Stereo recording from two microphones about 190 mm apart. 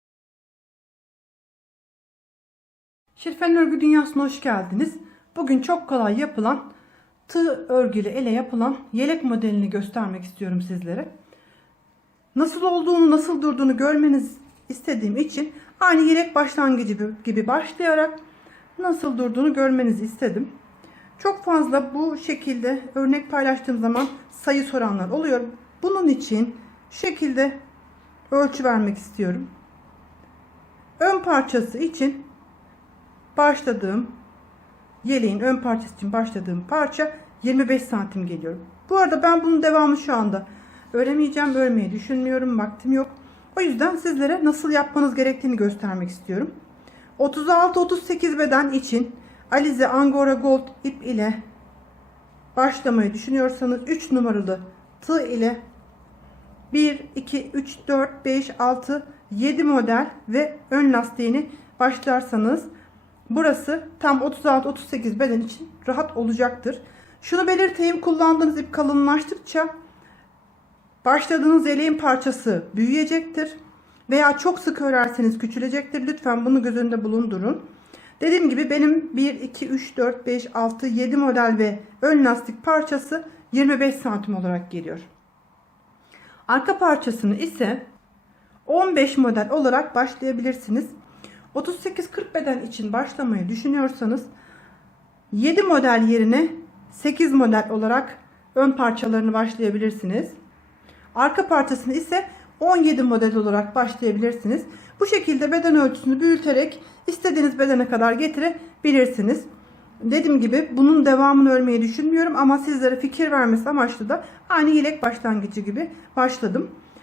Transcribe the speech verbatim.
Şerifen Örgü Dünyası'na hoş geldiniz. Bugün çok kolay yapılan tığ örgülü ele yapılan yelek modelini göstermek istiyorum sizlere. Nasıl olduğunu, nasıl durduğunu görmeniz istediğim için aynı yelek başlangıcı gibi başlayarak nasıl durduğunu görmenizi istedim. Çok fazla bu şekilde örnek paylaştığım zaman sayı soranlar oluyor. Bunun için şu şekilde ölçü vermek istiyorum. Ön parçası için başladığım yeleğin ön parçası için başladığım parça yirmi beş santim geliyor. Bu arada ben bunun devamı şu anda öremeyeceğim. Örmeyi düşünmüyorum. Vaktim yok. O yüzden sizlere nasıl yapmanız gerektiğini göstermek istiyorum. otuz altı otuz sekiz beden için Alize Angora Gold ip ile başlamayı düşünüyorsanız üç numaralı tığ ile bir, iki, üç, dört, beş, altı, yedi model ve ön lastiğini başlarsanız burası tam otuz altı otuz sekiz beden için rahat olacaktır. Şunu belirteyim, kullandığınız ip kalınlaştıkça başladığınız yeleğin parçası büyüyecektir veya çok sık örerseniz küçülecektir. Lütfen bunu göz önünde bulundurun. Dediğim gibi benim bir, iki, üç, dört, beş, altı, yedi model ve ön lastik parçası yirmi beş santim olarak geliyor. Arka parçasını ise on beş model olarak başlayabilirsiniz. otuz sekiz kırk beden için başlamayı düşünüyorsanız yedi model yerine sekiz model olarak ön parçalarını başlayabilirsiniz. Arka parçasını ise on yedi model olarak başlayabilirsiniz. Bu şekilde beden ölçüsünü büyüterek istediğiniz bedene kadar getirebilirsiniz. Dediğim gibi bunun devamını örmeyi düşünmüyorum ama sizlere fikir vermesi amaçlı da aynı yelek başlangıcı gibi başladım.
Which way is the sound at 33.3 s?
10° left (ahead or behind).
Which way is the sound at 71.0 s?
10° left (ahead or behind).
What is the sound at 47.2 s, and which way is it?
A woman's voice, 15° left (ahead or behind).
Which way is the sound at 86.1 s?
15° left (ahead or behind).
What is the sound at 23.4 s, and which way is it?
A man's voice, 15° left (ahead or behind).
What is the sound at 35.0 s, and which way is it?
A man's voice, 10° left (ahead or behind).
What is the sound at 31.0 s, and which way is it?
A man's voice, 15° left (ahead or behind).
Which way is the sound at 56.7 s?
10° left (ahead or behind).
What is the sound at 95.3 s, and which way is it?
A woman's voice, 10° left (ahead or behind).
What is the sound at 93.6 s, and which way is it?
Speech, 15° left (ahead or behind).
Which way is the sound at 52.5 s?
10° left (ahead or behind).